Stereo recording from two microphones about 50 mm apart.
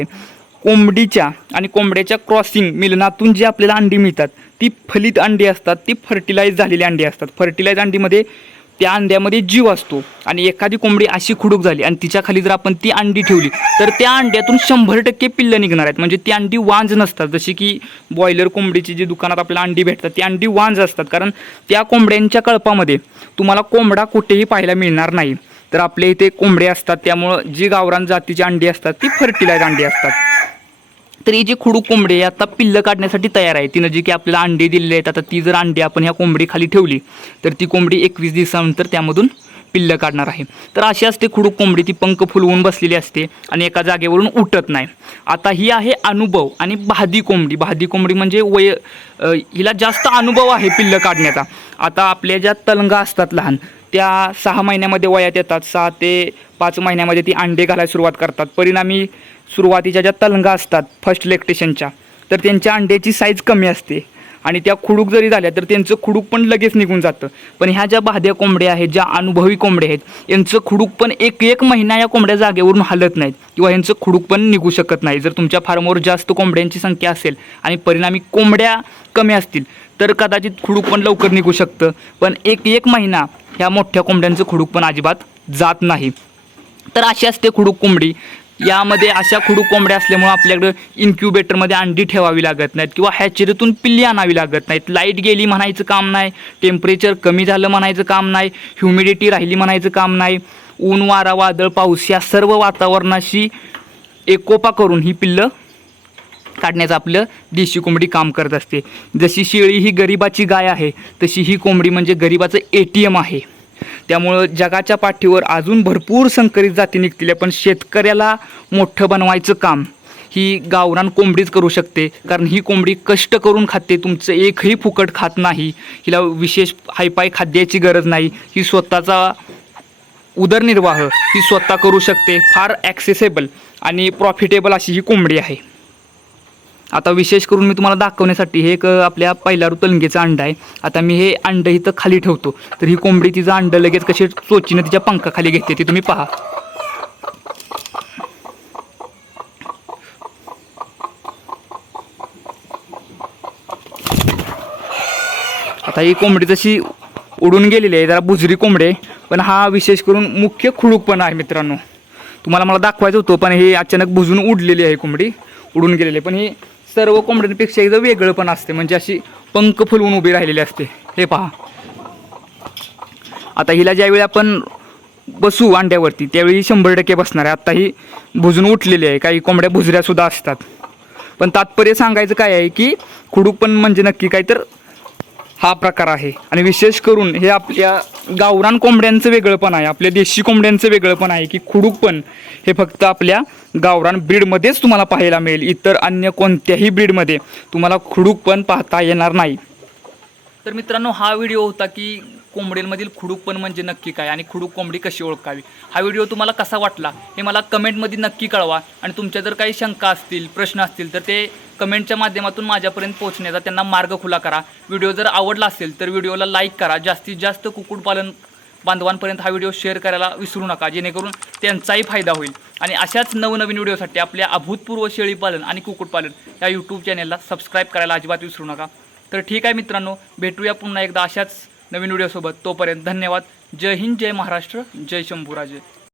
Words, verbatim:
कोंबडीच्या आणि कोंबड्याच्या क्रॉसिंग मिलनातून जी आपल्याला अंडी मिळतात ती फलित अंडी असतात, ती फर्टिलाइज झालेली अंडी असतात. फर्टिलाइज अंडीमध्ये त्या अंड्यामध्ये जीव असतो आणि एखादी कोंबडी अशी खुडूक झाली आणि तिच्या खाली जर आपण ती अंडी ठेवली तर त्या अंड्यातून शंभर टक्के पिल्लं निघणार आहेत. म्हणजे ती अंडी वांज नसतात, जशी की बॉयलर कोंबडीची जी दुकानात आपल्याला अंडी भेटतात ती अंडी वांज असतात, कारण त्या कोंबड्यांच्या कळपामध्ये तुम्हाला कोंबडा कुठेही पाहायला मिळणार नाही. तर आपल्या इथे कोंबडे असतात, त्यामुळं जी गावरान जातीची अंडी असतात ती फर्टिलाइज अंडी असतात. तर ही जी खुडूक कोंबडी आहे आता पिल्लं काढण्यासाठी तयार आहे. तिनं जी की आपल्याला अंडी दिलेली आहेत, आता ती जर अंडी आपण ह्या कोंबडी खाली ठेवली तर ती कोंबडी एकवीस दिवसानंतर त्यामधून पिल्लं काढणार आहे. तर अशी असते खुडूक कोंबडी, ती पंख फुलवून बसलेली असते आणि एका जागेवरून उठत नाही. आता ही आहे अनुभव आणि भादी कोंबडी. भादी कोंबडी म्हणजे वय हिला जास्त अनुभव आहे पिल्लं काढण्याचा. आता आपल्या ज्या तलंगा असतात लहान त्या सहा महिन्यामध्ये वयात येतात, सहा ते पाच महिन्यामध्ये ती अंडे घालायला सुरुवात करतात. परिणामी सुरुवातीच्या ज्या तलंगा असतात फर्स्ट लॅक्टेशनच्या तर त्यांच्या अंड्याची साईज कमी असते आणि त्या खुडूक जरी झाल्या तर त्यांचं खुडूक पण लगेच निघून जातं. पण ह्या ज्या भाद्या कोंबड्या आहेत, ज्या अनुभवी कोंबड्या आहेत, यांचं खुडूक पण एक एक महिना या कोंबड्या जागेवरून हलत नाहीत किंवा यांचं खुडूक पण निघू शकत नाही. जर तुमच्या फार्मवर जास्त कोंबड्यांची संख्या असेल आणि परिणामी कोंबड्या कमी असतील तर कदाचित खुडूक पण लवकर निघू शकतं, पण एक एक महिना ह्या मोठ्या कोंबड्यांचं खुडूक पण अजिबात जात नाही. तर अशी असते खुडूक कोंबडी. यामध्ये अशा खुडूक कोंबड्या असल्यामुळे आपल्याकडं इन्क्युबेटरमध्ये अंडी ठेवावी लागत नाहीत किंवा हॅचरीतून पिल्ली आणावी लागत नाहीत. लाईट गेली म्हणायचं काम नाही, टेम्परेचर कमी झालं म्हणायचं काम नाही, ह्युमिडिटी राहिली म्हणायचं काम नाही. ऊन वारा वादळ पाऊस या सर्व वातावरणाशी एकोपा करून ही पिल्लं काढण्याचं आपलं देशी कोंबडी काम करत असते. जशी शेळी ही गरिबाची गाय आहे तशी ही कोंबडी म्हणजे गरिबाचं ए टी एम आहे. त्यामुळं जगाच्या पाठीवर अजून भरपूर संकरित जाती निघतील, पण शेतकऱ्याला मोठं बनवायचं काम ही गावरान कोंबडीच करू शकते. कारण ही कोंबडी कष्ट करून खाते, तुमचं एकही फुकट खात नाही, हिला विशेष हायपाय खाद्याची गरज नाही. ही स्वतःचा उदरनिर्वाह ही स्वतः करू शकते. फार ॲक्सेसेबल आणि प्रॉफिटेबल अशी ही कोंबडी आहे. आता विशेष करून मी तुम्हाला दाखवण्यासाठी हे एक आपल्या पहिल्या तलंगेचं अंडं आहे. आता मी हे अंडं इथं खाली ठेवतो तर ही कोंबडी तिचं अंडं लगेच कशी चोचीनं तिच्या पंखाखाली घेते ती तुम्ही पहा. आता ही कोंबडी तशी उडून गेलेली आहे, जरा बुजरी कोंबडी आहे, पण हा विशेष करून मुख्य खुडूकपणा आहे मित्रांनो. तुम्हाला मला दाखवायचं होतं पण हे अचानक बुजून उडलेली आहे कोंबडी, उडून गेलेली आहे. पण हे सर्व कोंबड्यांपेक्षा एकदा वेगळं पण असते, म्हणजे अशी पंख फुलवून उभी राहिलेली असते. हे पहा. आता हिला ज्यावेळी आपण बसू अंड्यावरती त्यावेळी शंभर टक्के बसणार आहे. आता ही भुजून उठलेली आहे, काही कोंबड्या भुजऱ्यासुद्धा असतात. पण तात्पर्य सांगायचं काय आहे की खुडूक पण म्हणजे नक्की काय तर हा प्रकार आहे. आणि विशेष करून हे आपल्या गावरान कोंबड्यांचं वेगळं पण आहे, आपल्या देशी कोंबड्यांचं वेगळं पण आहे की खुडूक पण हे फक्त आपल्या गावरान ब्रीडमध्येच तुम्हाला पाहायला मिळेल. इतर अन्य कोणत्याही ब्रीडमध्ये तुम्हाला खुडूक पण पाहता येणार नाही. तर मित्रांनो, हा व्हिडिओ होता की कोंबडींमधील खुडूकपण म्हणजे नक्की काय आणि खुडूक कोंबडी कशी ओळखावी. हा व्हिडिओ तुम्हाला कसा वाटला हे मला कमेंटमध्ये नक्की कळवा. आणि तुमच्या जर काही शंका असतील, प्रश्न असतील तर ते कमेंटच्या माध्यमातून माझ्यापर्यंत पोहोचण्याचा त्यांना मार्ग खुला करा. व्हिडिओ जर आवडला असेल तर व्हिडिओला लाईक करा. जास्तीत जास्त कुक्कुटपालन बांधवांपर्यंत हा व्हिडिओ शेअर करायला विसरू नका, जेणेकरून त्यांचाही फायदा होईल. आणि अशाच नवनवीन व्हिडिओसाठी आपल्या अभूतपूर्व शेळीपालन आणि कुक्कुटपालन या यूट्यूब चॅनलला सबस्क्राईब करायला अजिबात विसरू नका. तर ठीक आहे मित्रांनो, भेटूया पुन्हा एकदा अशाच नवीन व्हिडिओसोबत. तोपर्यंत धन्यवाद. जय हिंद, जय महाराष्ट्र, जय शंभूराजे.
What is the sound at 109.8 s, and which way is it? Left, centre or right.
Speech, left.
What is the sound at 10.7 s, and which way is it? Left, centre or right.
Speech, centre.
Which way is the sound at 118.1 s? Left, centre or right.
Centre.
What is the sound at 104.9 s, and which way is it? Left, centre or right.
Speech, left.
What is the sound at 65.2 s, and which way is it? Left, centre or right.
A man's voice, centre.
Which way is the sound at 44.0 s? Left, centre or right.
Left.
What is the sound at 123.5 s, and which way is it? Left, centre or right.
Speech, centre.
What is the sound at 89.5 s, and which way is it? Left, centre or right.
Speech, left.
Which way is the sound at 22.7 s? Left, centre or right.
Left.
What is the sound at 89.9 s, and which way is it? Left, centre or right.
Speech, centre.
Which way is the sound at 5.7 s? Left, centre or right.
Left.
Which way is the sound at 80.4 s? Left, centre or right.
Left.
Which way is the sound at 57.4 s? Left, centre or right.
Centre.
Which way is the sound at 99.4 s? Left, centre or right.
Left.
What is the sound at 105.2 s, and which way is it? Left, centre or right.
Speech, left.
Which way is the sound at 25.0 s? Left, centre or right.
Centre.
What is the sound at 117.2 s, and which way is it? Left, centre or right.
Speech, left.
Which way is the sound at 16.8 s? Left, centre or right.
Left.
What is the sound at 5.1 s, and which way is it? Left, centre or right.
Speech, centre.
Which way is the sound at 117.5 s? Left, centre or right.
Left.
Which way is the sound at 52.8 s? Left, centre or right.
Left.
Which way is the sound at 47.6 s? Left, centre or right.
Centre.